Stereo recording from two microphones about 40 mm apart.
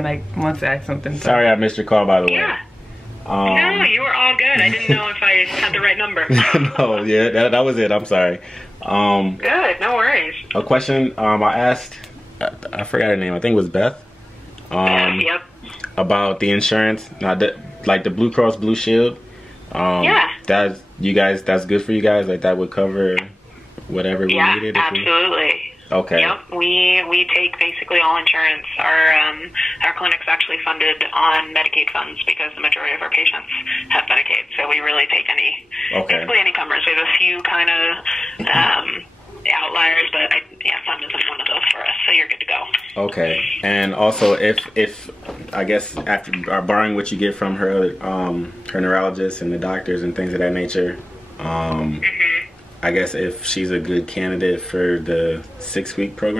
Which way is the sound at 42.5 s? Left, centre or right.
Centre.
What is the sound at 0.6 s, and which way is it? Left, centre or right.
A man's voice, centre.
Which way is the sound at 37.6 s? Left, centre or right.
Centre.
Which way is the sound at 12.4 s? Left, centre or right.
Left.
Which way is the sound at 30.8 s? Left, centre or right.
Centre.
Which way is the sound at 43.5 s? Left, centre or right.
Centre.